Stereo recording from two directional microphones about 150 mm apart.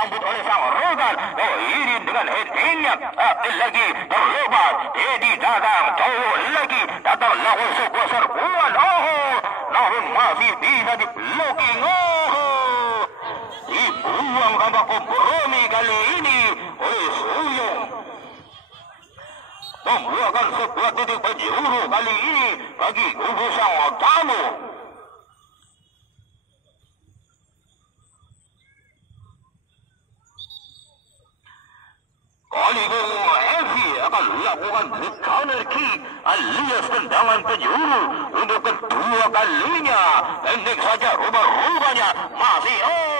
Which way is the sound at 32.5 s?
40° left (ahead or behind).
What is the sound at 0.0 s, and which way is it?
Speech, 15° left (ahead or behind).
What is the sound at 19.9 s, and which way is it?
Snicker, 40° left (ahead or behind).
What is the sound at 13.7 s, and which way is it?
Snicker, 40° left (ahead or behind).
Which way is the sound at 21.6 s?
40° left (ahead or behind).